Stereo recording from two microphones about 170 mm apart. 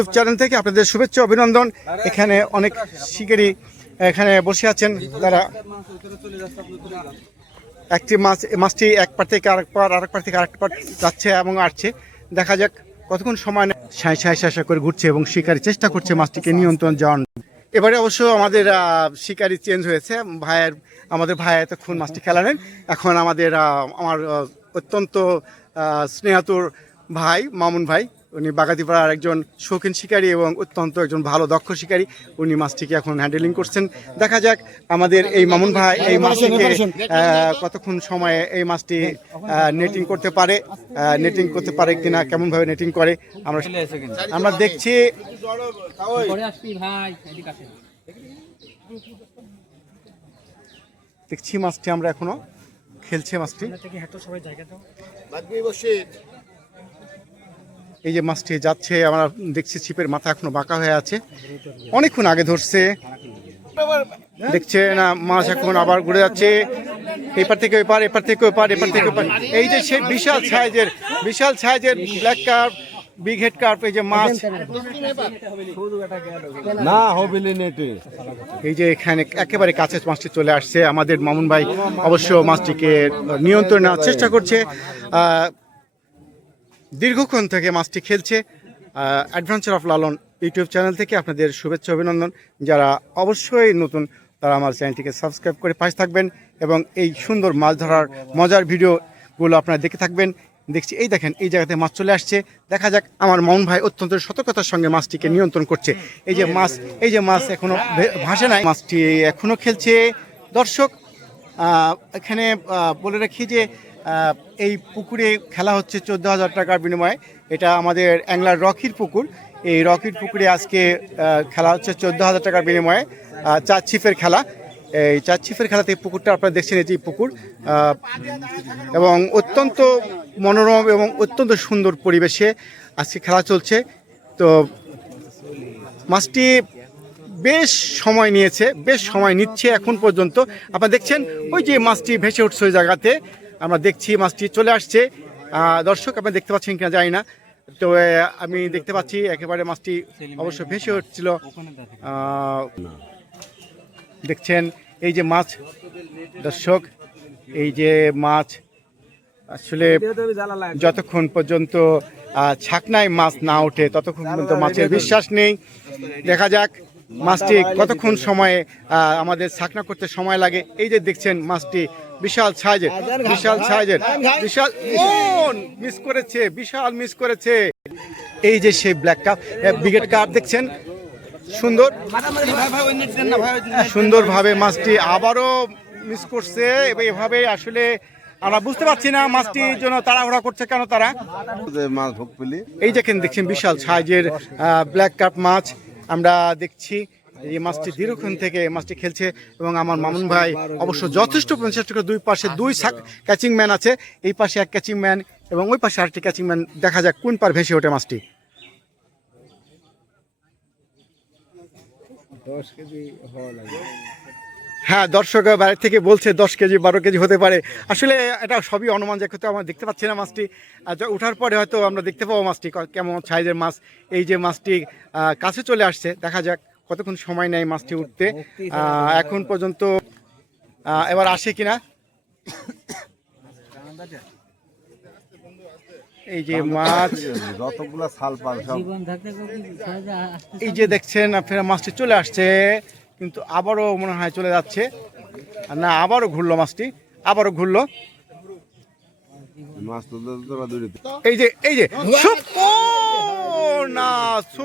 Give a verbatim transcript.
Channel থেকে আপনাদের শুভেচ্ছা অভিনন্দন। এখানে অনেক শিকারী এখানে বসে আছেন, তারা একটি মাছ মাছটি এক পার থেকে আরেক পার আরেক পার থেকে আরেক পার যাচ্ছে এবং আসছে। দেখা যাক কতক্ষণ সময় সাঁই সাঁই সাঁসা করে ঘুরছে এবং শিকারী চেষ্টা করছে মাছটিকে নিয়ন্ত্রণ যাওয়ার। এবারে অবশ্য আমাদের শিকারী চেঞ্জ হয়েছে, ভাইয়ের আমাদের ভাই এতক্ষণ মাছটি খেলা নেন। এখন আমাদের আমার অত্যন্ত স্নেহাতুর ভাই মামুন ভাই, উনি বাগাতিপাড়ার একজন শৌখিন শিকারী এবং অত্যন্ত একজন ভালো দক্ষ শিকারী, উনি মাছটিকে এখন হ্যান্ডেলিং করছেন। দেখা যাক আমাদের এই মামুন ভাই এই মাছটিকে কতক্ষণ সময়ে এই মাছটি নেটিং করতে পারে, নেটিং করতে পারে কিনা, কেমনভাবে নেটিং করে আমরা আমরা দেখছি। দেখছি মাছটি আমরা এখনো খেলছে মাছটি। এই যে মাছটি যাচ্ছে আমরা দেখছি, ছিপের মাথা এখনো বাঁকা হয়ে আছে, অনেকক্ষণ আগে ধরছে। দেখছে না মাছ এখন আবার ঘুরে যাচ্ছে, এপার থেকে ওপার এপার থেকে ওপার এপার থেকে ওপার। এই যে সেই বিশাল সাইজের বিশাল সাইজের black carp, big head carp, এই যে মাছ না হবিলি নেটে, এই যে এখানে একেবারে কাছে মাছটি চলে আসছে। আমাদের মামুন ভাই অবশ্য মাছটিকে নিয়ন্ত্রণ নেওয়ার চেষ্টা করছে, দীর্ঘক্ষণ থেকে মাছটি খেলছে। Adventure of Lalon YouTube channel থেকে আপনাদের শুভেচ্ছা অভিনন্দন। যারা অবশ্যই নতুন তারা আমার চ্যানেলটিকে সাবস্ক্রাইব করে পাশে থাকবেন এবং এই সুন্দর মাছ ধরার মজার ভিডিওগুলো আপনারা দেখে থাকবেন। দেখছি এই দেখেন এই জায়গাতে মাছ চলে আসছে। দেখা যাক আমার মামুন ভাই অত্যন্ত সতর্কতার সঙ্গে মাছটিকে নিয়ন্ত্রণ করছে। এই যে মাছ এই যে মাছ এখনো ভাসে নাই, মাছটি এখনো খেলছে। দর্শক এখানে বলে রাখি যে এই পুকুরে খেলা হচ্ছে চোদ্দো হাজার টাকার বিনিময়ে। এটা আমাদের অ্যাংলার রকির পুকুর। এই রকির পুকুরে আজকে খেলা হচ্ছে চোদ্দো হাজার টাকার বিনিময়ে চার ছিপের খেলা। এই চার ছিপের খেলাতে পুকুরটা আপনারা দেখছেন, এটি পুকুর এবং অত্যন্ত মনোরম এবং অত্যন্ত সুন্দর পরিবেশে আজকে খেলা চলছে। তো মাছটি বেশ সময় নিয়েছে, বেশ সময় নিচ্ছে এখন পর্যন্ত। আপনারা দেখছেন ওই যে মাছটি ভেসে উঠছে ওই জায়গাতে, আমরা দেখছি মাছটি চলে আসছে। দর্শক আপনারা দেখতে পাচ্ছেন কিনা জানি না, তো আমি দেখতে পাচ্ছি একেবারে মাছটি অবশ্য ভেসে উঠছিল। দেখছেন এই যে মাছ, দর্শক এই যে মাছ আসলে যতক্ষণ পর্যন্ত ছাকনায় মাছ না ওঠে ততক্ষণ পর্যন্ত মাছের বিশ্বাস নেই। দেখা যাক মাছটি কতক্ষণ সময়ে আমাদের ছাকনা করতে সময় লাগে। এই যে দেখছেন মাছটি বিশাল সাইজের বিশাল সাইজের বিশাল মিস করেছে, বিশাল মিস করেছে। এই যে সেই ব্ল্যাক কাপ ব্রিগেড কাপ দেখছেন, সুন্দর সুন্দরভাবে মাছটি আবারও মিস করছে। এভাবে আসলে আমরা বুঝতে পারছি না মাছটির জন্য তাড়াহুড়া করছে কেন তারা। মাছ এই দেখেন দেখছেন বিশাল সাইজের ব্ল্যাক কাপ মাছ আমরা দেখছি। এই মাছটি দীর্ঘক্ষণ থেকে মাছটি খেলছে এবং আমার মামুন ভাই অবশ্য যথেষ্ট পঞ্চাশ টাকা। দুই পাশে দুই ক্যাচিং ম্যান আছে, এই পাশে এক ক্যাচিং ম্যান এবং ওই পাশে আরেকটি ক্যাচিং ম্যান। দেখা যাক কোন পার ভেসে ওঠে মাছটি। দশ কেজি হওয়া লাগে। হ্যাঁ, দর্শক বাইরে থেকে বলছে দশ কেজি বারো কেজি হতে পারে। আসলে এটা সবই অনুমান, যে হয়তো আমরা দেখতে পাচ্ছি না মাছটি। ওঠার পরে হয়তো আমরা দেখতে পাবো মাছটি কেমন সাইজের মাছ। এই যে মাছটি কাছে চলে আসছে, দেখা যাক কতক্ষণ সময় নেয় মাছটি উঠতে। এখন পর্যন্ত এবার আসে কিনা। এই যে মাছ যতগুলো ছাল পাল সব এই যে দেখছেন আপনারা, মাছটি চলে আসছে কিন্তু আবারও মনে হয় চলে যাচ্ছে না, আবারও ঘুরলো মাছটি, আবারও ঘুরলো। এই যে এই যে না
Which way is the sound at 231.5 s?
5° left (ahead or behind).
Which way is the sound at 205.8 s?
10° left (ahead or behind).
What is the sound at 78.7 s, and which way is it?
A man's voice, centre (ahead or behind).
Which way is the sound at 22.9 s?
25° left (ahead or behind).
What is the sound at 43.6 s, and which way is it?
A man's voice, 35° left (ahead or behind).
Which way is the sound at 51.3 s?
5° right (ahead or behind).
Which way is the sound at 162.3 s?
5° left (ahead or behind).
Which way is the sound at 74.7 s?
75° left (ahead or behind).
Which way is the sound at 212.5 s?
70° left (ahead or behind).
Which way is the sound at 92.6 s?
5° left (ahead or behind).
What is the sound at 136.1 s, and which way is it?
A man's voice, centre (ahead or behind).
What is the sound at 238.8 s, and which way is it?
A man's voice, 55° right (ahead or behind).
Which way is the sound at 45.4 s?
40° right (ahead or behind).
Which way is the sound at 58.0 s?
Centre (ahead or behind).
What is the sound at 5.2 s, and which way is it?
A man's voice, 25° left (ahead or behind).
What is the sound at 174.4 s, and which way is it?
A man's voice, 5° left (ahead or behind).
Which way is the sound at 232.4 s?
20° left (ahead or behind).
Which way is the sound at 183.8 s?
5° left (ahead or behind).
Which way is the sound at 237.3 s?
20° left (ahead or behind).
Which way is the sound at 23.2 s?
5° left (ahead or behind).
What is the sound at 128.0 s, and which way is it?
A man's voice, 60° left (ahead or behind).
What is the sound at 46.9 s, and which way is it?
Speech, 60° right (ahead or behind).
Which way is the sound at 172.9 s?
40° left (ahead or behind).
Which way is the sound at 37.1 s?
5° left (ahead or behind).